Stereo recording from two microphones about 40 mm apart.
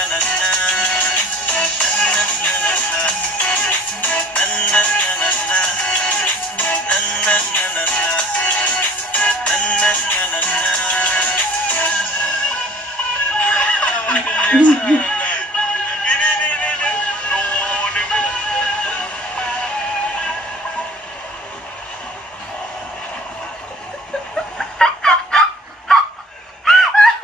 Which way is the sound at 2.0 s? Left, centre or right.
Left.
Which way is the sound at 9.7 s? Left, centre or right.
Left.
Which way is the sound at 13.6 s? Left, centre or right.
Left.